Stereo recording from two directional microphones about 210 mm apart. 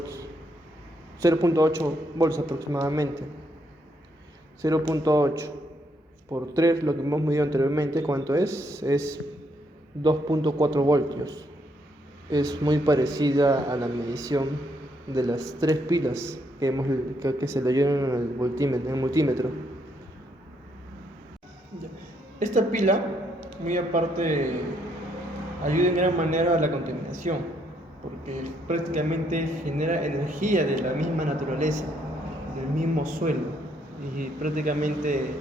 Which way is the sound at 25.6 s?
35° right (ahead or behind).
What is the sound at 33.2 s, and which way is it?
A man's voice, 35° right (ahead or behind).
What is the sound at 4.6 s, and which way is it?
A man's voice, 15° right (ahead or behind).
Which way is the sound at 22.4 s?
35° right (ahead or behind).